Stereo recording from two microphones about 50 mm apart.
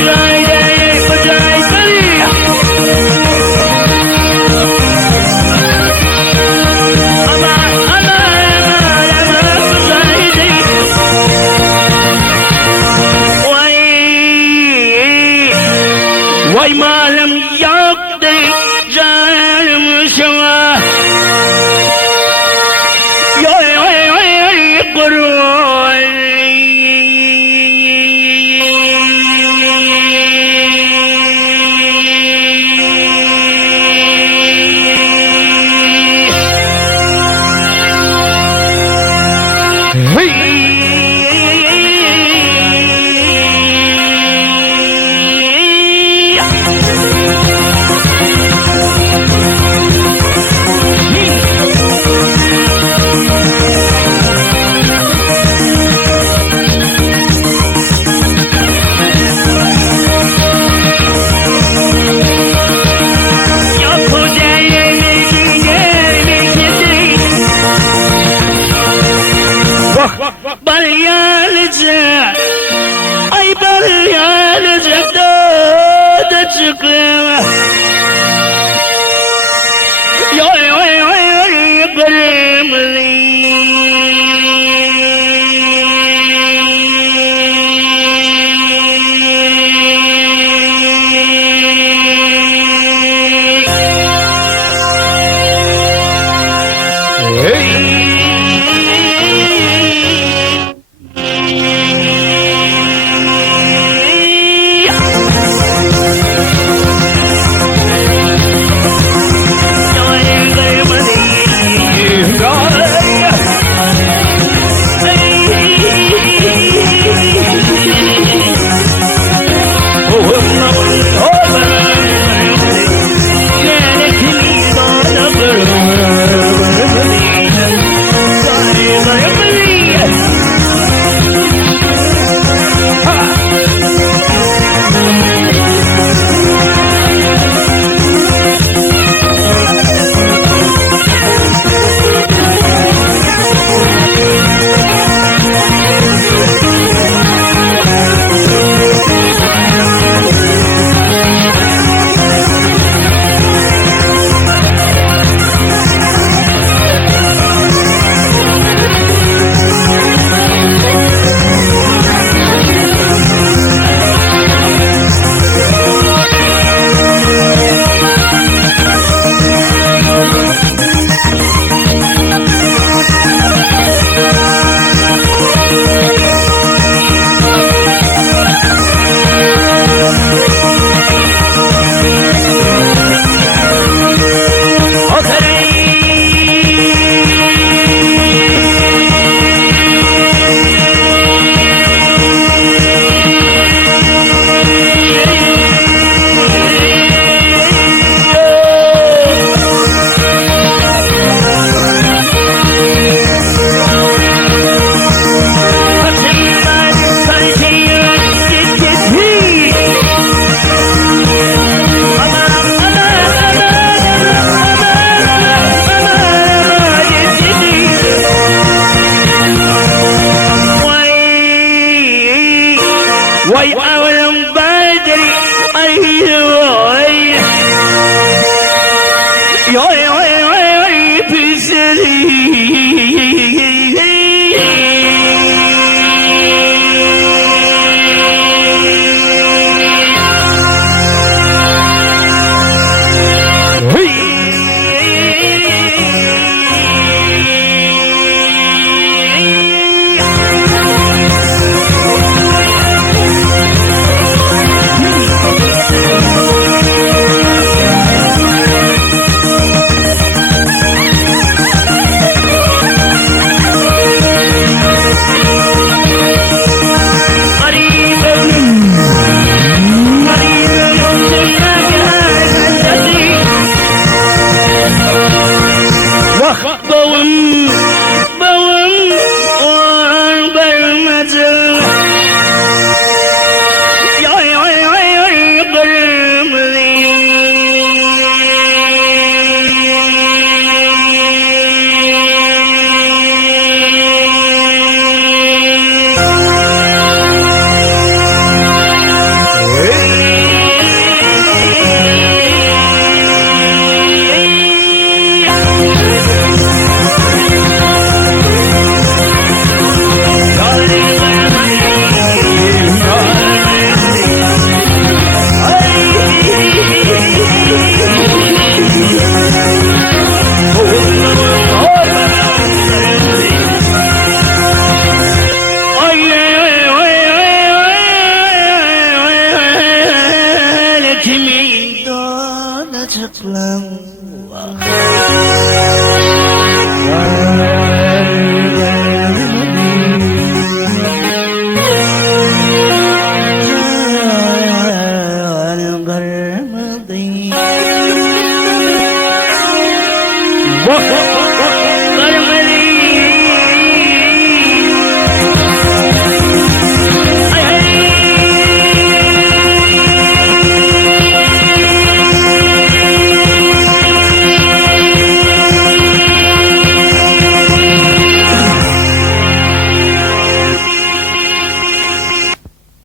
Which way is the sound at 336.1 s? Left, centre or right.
Right.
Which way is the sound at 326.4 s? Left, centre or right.
Right.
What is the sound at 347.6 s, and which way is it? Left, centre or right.
Music, right.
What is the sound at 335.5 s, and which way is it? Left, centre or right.
Music, right.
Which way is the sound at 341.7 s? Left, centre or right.
Right.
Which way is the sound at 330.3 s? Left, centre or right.
Right.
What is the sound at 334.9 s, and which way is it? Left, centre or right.
Music, right.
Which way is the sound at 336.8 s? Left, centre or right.
Right.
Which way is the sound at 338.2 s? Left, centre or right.
Right.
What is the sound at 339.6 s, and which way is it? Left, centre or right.
Music, right.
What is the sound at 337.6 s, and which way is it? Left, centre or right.
Music, right.